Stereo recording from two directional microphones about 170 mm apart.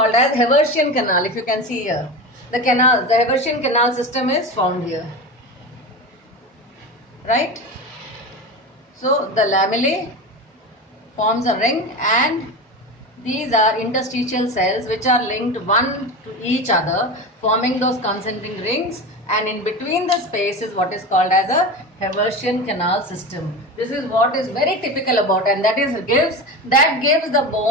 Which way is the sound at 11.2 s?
45° left (ahead or behind).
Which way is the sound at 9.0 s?
50° left (ahead or behind).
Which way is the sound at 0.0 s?
40° left (ahead or behind).